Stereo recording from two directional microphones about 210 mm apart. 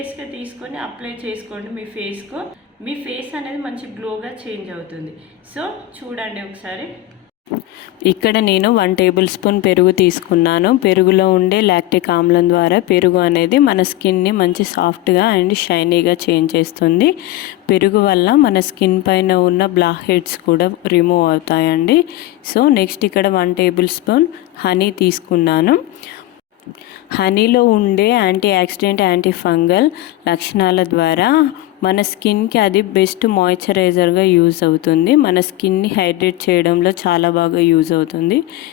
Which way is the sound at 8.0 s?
50° left (ahead or behind).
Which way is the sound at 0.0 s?
5° right (ahead or behind).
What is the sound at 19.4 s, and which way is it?
A woman's voice, 50° left (ahead or behind).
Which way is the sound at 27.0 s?
50° left (ahead or behind).